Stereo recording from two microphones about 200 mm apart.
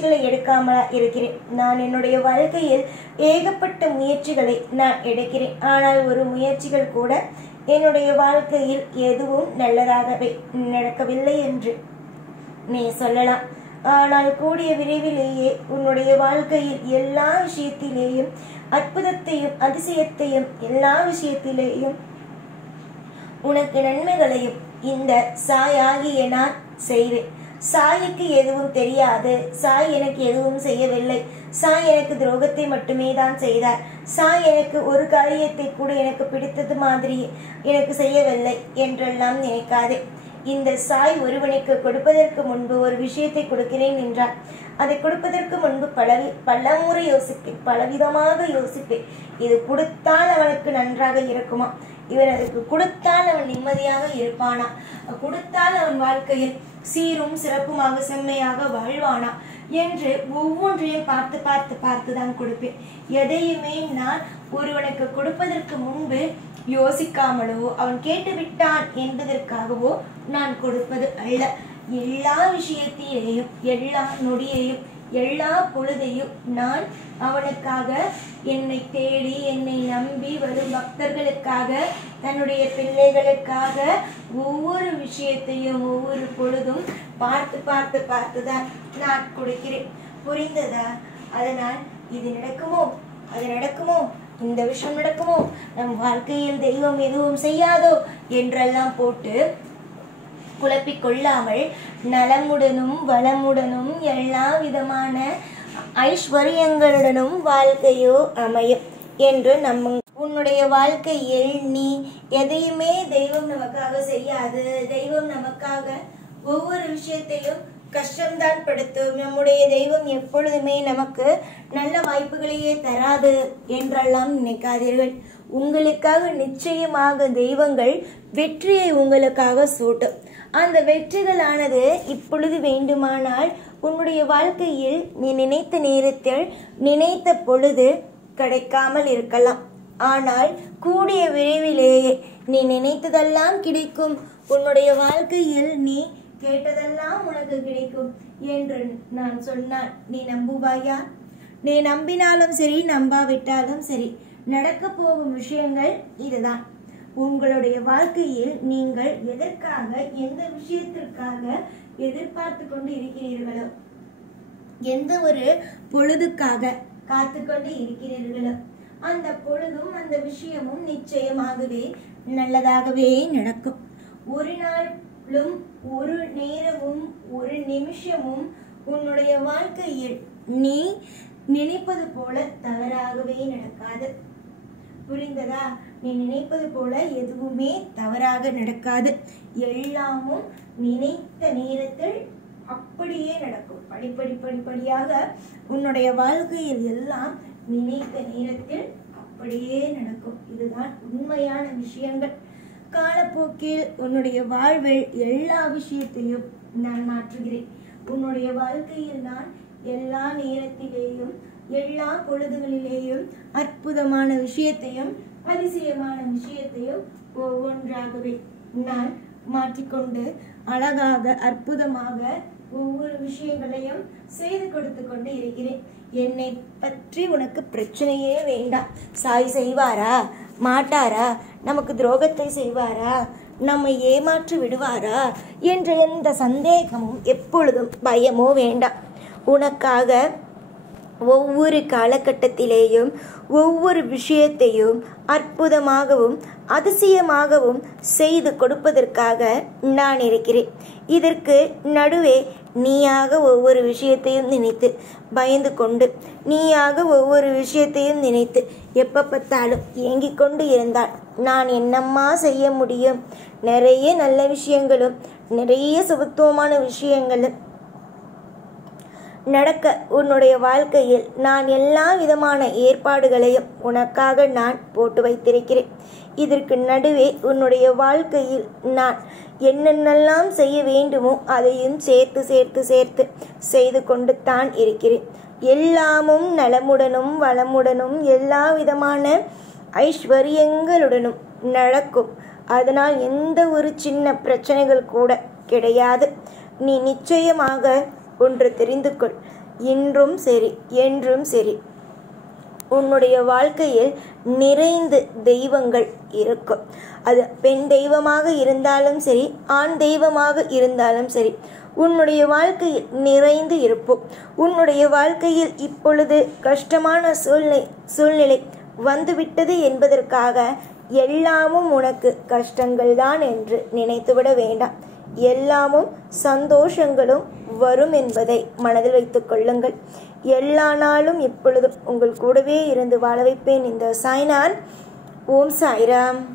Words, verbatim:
எடுக்காமலா இருக்கிறேன். நான் என்னுடைய வாழ்க்கையில் ஏகப்பட்ட முயற்சிகளை நான் எடுக்கிறேன். ஆனால் ஒரு முயற்சிகள் கூட என்னுடைய வாழ்க்கையில் எதுவும் நல்லதாகவே நடக்கவில்லை என்று நீ சொல்லலாம். ஆனால் கூடிய விரைவிலேயே உன்னுடைய வாழ்க்கையில் எல்லா விஷயத்திலேயும் அற்புதத்தையும் அதிசயத்தையும் எல்லா விஷயத்திலேயும் உனக்கு நன்மைகளையும் இந்த சாயாகிய நான் செய்வேன். சாய்க்கு எதுவும் தெரியாது, சாய் எனக்கு எதுவும் செய்யவில்லை, சாய் எனக்கு துரோகத்தை மட்டுமே தான் செய்தார், சாய் எனக்கு ஒரு காரியத்தை கூட எனக்கு பிடித்தது மாதிரி எனக்கு செய்யவில்லை என்றெல்லாம் நினைக்காதே. இந்த சாய் ஒருவனுக்கு கொடுப்பதற்கு முன்பு ஒரு விஷயத்தை கொடுக்கிறேன் என்றார். அதை கொடுப்பதற்கு முன்பு பலவி பல முறை யோசிப்பேன், பலவிதமாக யோசிப்பேன். இது கொடுத்தால் அவனுக்கு நன்றாக இருக்குமா, இவன் அதுக்கு கொடுத்தால் அவன் நிம்மதியாக இருப்பானா, கொடுத்தால் அவன் வாழ்க்கையில் சீரும் சிறப்புமாக செம்மையாக வாழ்வானா என்று ஒவ்வொன்றையும் பார்த்து பார்த்து பார்த்து தான் கொடுப்பேன். எதையுமே நான் ஒருவனுக்கு கொடுப்பதற்கு முன்பு யோசிக்காமலோ அவன் கேட்டுவிட்டான் என்பதற்காகவோ நான் கொடுப்பது அல்ல. எல்லா விஷயத்திலேயும் எல்லா நொடியையும் எல்லா பொழுதையும் நான் அவனுக்காக, என்னை தேடி என்னை நம்பி வரும் பக்தர்களுக்காக, தன்னுடைய பிள்ளைகளுக்காக ஒவ்வொரு விஷயத்தையும் ஒவ்வொரு பொழுதும் பார்த்து பார்த்து பார்த்துதான் நான் கொடுக்கிறேன். புரிந்ததா? அதனால் இது நடக்குமோ அது நடக்குமோ, இந்த விஷயம் நடக்குமோ, நம் வாழ்க்கையில் தெய்வம் எதுவும் செய்யாதோ என்றெல்லாம் போட்டு குழப்பிக் கொள்ளாமல் நலமுடனும் வளமுடனும் எல்லா விதமான ஐஸ்வர்யங்களுடனும் வாழ்க்கையோ அமையும் என்று நம்புங்க. உன்னுடைய வாழ்க்கையில் நீ எதையுமே தெய்வம் நமக்காக செய்யாது, தெய்வம் நமக்காக ஒவ்வொரு விஷயத்தையும் கஷ்டம்தான் படுத்தும், நம்முடைய தெய்வம் எப்பொழுதுமே நமக்கு நல்ல வாய்ப்புகளையே தராது என்றெல்லாம் நினைக்காதீர்கள். உங்களுக்காக நிச்சயமாக தெய்வங்கள் வெற்றியை உங்களுக்காக சூட்டும். அந்த வெற்றிகளானது இப்பொழுது வேண்டுமானால் உன்னுடைய வாழ்க்கையில் நீ நினைத்த நேரத்தில் நினைத்த பொழுது கிடைக்காமல் இருக்கலாம். ஆனால் கூடிய விரைவிலேயே நீ நினைத்ததெல்லாம் கிடைக்கும், உன்னுடைய வாழ்க்கையில் நீ கேட்டதெல்லாம் உனக்கு கிடைக்கும் என்று நான் சொன்னால் நீ நம்புவாயா? நீ நம்பினாலும் சரி நம்பாவிட்டாலும் சரி, நடக்க போகும் விஷயங்கள் இதுதான். உங்களுடைய வாழ்க்கையில் நீங்கள் எதற்காக எந்த விஷயத்திற்காக எதிர்பார்த்து கொண்டு இருக்கிறீர்களோ, எந்த ஒரு பொழுதுக்காக காத்து கொண்டு இருக்கிறீர்களோ, அந்த பொழுதும் அந்த விஷயமும் நிச்சயமாகவே நல்லதாகவே நடக்கும். ஒரு நாளும் ஒரு நேரமும் ஒரு நிமிஷமும் உன்னுடைய வாழ்க்கையில் நீ நினைப்பது போல தவறாகவே நடக்காது. புரிந்ததா? நீ நினைப்பது போல எதுவுமே தவறாக நடக்காது. எல்லாமும் நினைத்த நேரத்தில் அப்படியே நடக்கும். படிப்படி படிப்படியாக உன்னுடைய வாழ்க்கையில் எல்லாம் நினைத்த நேரத்தில் அப்படியே நடக்கும். இதுதான் உண்மையான விஷயங்கள். காலப்போக்கில் உன்னுடைய வாழ்வில் எல்லா விஷயத்தையும் நான் மாற்றுகிறேன். உன்னுடைய வாழ்க்கையில் நான் எல்லா நேரத்திலேயும் எல்லா பொழுதுகளிலேயும் அற்புதமான விஷயத்தையும் அதிசயமான விஷயத்தையும் ஒவ்வொன்றாகவே நான் மாற்றிக்கொண்டு அழகாக அற்புதமாக ஒவ்வொரு விஷயங்களையும் செய்து கொடுத்து கொண்டு இருக்கிறேன். என்னை பற்றி உனக்கு பிரச்சனையே வேண்டாம். சாய் செய்வாரா மாட்டாரா, நமக்கு துரோகத்தை செய்வாரா, நம்மை ஏமாற்றி விடுவாரா என்ற எந்த சந்தேகமும் எப்பொழுதும் பயமோ வேண்டாம். உனக்காக ஒவ்வொரு காலகட்டத்திலேயும் ஒவ்வொரு விஷயத்தையும் அற்புதமாகவும் அதிசயமாகவும் செய்து கொடுப்பதற்காக நான் இருக்கிறேன். இதற்கு நடுவே நீயாக ஒவ்வொரு விஷயத்தையும் நினைத்து பயந்து கொண்டு நீயாக ஒவ்வொரு விஷயத்தையும் நினைத்து எப்போ பார்த்தாலும் ஏங்கிக் கொண்டு இருந்தால் நான் என்னம்மா செய்ய முடியும்? நிறைய நல்ல விஷயங்களும் நிறைய சுபத்துவமான விஷயங்களும் நடக்க உன்னுடைய வாழ்க்கையில் நான் எல்லா விதமான ஏற்பாடுகளையும் உனக்காக நான் போட்டு வைத்திருக்கிறேன். இதற்கு நடுவே உன்னுடைய வாழ்க்கையில் நான் என்னென்னலாம் செய்ய வேண்டுமோ அதையும் சேர்த்து சேர்த்து சேர்த்து செய்து கொண்டு தான் இருக்கிறேன். எல்லாமும் நலமுடனும் வளமுடனும் எல்லா விதமான ஐஸ்வர்யங்களுடனும் நடக்கும். அதனால் எந்த ஒரு சின்ன பிரச்சனைகள் கூட கிடையாது. நீ நிச்சயமாக ஒன்று தெரிந்து கொள். இன்றும் சரி என்றும் சரி உன்னுடைய வாழ்க்கையில் நிறைந்து தெய்வங்கள் இருக்கும். அது பெண் தெய்வமாக இருந்தாலும் சரி ஆண் தெய்வமாக இருந்தாலும் சரி உன்னுடைய வாழ்க்கையில் நிறைந்து இருப்போம். உன்னுடைய வாழ்க்கையில் இப்பொழுது கஷ்டமான சூழ்நிலை சூழ்நிலை வந்துவிட்டது என்பதற்காக எல்லாமும் உனக்கு கஷ்டங்கள் தான் என்று நினைத்துவிட வேண்டாம். எல்லாமும் சந்தோஷங்களும் வரும் என்பதை மனதில் வைத்துக் கொள்ளுங்கள். எல்லா நாளும் எப்பொழுதும் உங்கள் கூடவே இருந்து வாழ வைப்பேன் இந்த சாய்நாத். ஓம் சாய்ராம்.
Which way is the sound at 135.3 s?
Centre (ahead or behind).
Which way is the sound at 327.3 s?
5° left (ahead or behind).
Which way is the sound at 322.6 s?
10° right (ahead or behind).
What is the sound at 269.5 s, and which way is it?
A woman's voice, 5° left (ahead or behind).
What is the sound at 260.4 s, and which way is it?
A woman's voice, 10° right (ahead or behind).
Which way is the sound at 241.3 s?
5° left (ahead or behind).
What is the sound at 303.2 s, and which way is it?
A woman's voice, centre (ahead or behind).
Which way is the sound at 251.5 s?
5° left (ahead or behind).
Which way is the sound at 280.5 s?
35° left (ahead or behind).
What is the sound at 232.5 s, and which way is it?
A woman's voice, 25° left (ahead or behind).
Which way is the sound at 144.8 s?
40° left (ahead or behind).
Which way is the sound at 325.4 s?
10° right (ahead or behind).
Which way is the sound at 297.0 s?
Centre (ahead or behind).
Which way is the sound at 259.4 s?
25° left (ahead or behind).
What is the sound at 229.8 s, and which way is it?
A woman's voice, centre (ahead or behind).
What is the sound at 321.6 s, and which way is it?
A woman's voice, centre (ahead or behind).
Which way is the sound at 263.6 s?
5° right (ahead or behind).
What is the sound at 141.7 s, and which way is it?
Speech, 15° left (ahead or behind).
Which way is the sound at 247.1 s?
5° left (ahead or behind).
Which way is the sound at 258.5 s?
10° left (ahead or behind).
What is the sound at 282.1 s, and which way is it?
A woman's voice, 5° right (ahead or behind).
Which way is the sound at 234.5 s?
10° left (ahead or behind).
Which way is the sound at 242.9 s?
5° left (ahead or behind).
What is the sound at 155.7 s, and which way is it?
A woman's voice, 45° left (ahead or behind).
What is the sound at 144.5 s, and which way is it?
Speech, 25° left (ahead or behind).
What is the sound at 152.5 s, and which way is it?
A woman's voice, 45° left (ahead or behind).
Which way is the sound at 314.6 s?
5° right (ahead or behind).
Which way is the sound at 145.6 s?
65° left (ahead or behind).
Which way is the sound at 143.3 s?
40° left (ahead or behind).